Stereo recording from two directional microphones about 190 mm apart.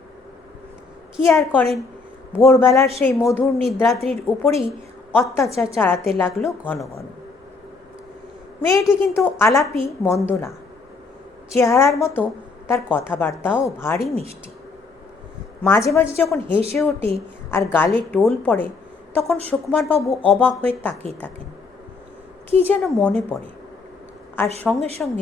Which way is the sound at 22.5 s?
10° left (ahead or behind).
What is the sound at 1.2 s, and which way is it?
A woman's voice, 15° left (ahead or behind).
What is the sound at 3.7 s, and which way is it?
A woman's voice, centre (ahead or behind).